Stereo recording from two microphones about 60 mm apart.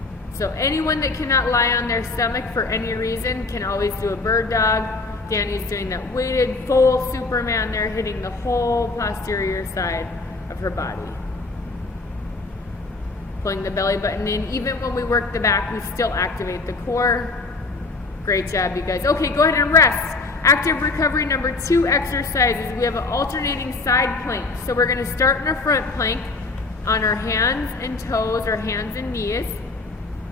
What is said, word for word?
So anyone that cannot lie on their stomach for any reason can always do a bird dog. Danny's doing that weighted full Superman there, hitting the whole posterior side of her body. Pulling the belly button in. Even when we work the back, we still activate the core. Great job, you guys. Okay, go ahead and rest. Active recovery number two exercises. We have an alternating side plank. So we're going to start in a front plank on our hands and toes, or hands and knees.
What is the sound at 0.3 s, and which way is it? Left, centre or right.
A woman's voice, left.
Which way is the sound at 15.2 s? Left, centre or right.
Left.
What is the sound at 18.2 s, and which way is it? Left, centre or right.
A woman's voice, left.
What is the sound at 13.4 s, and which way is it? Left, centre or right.
A woman's voice, left.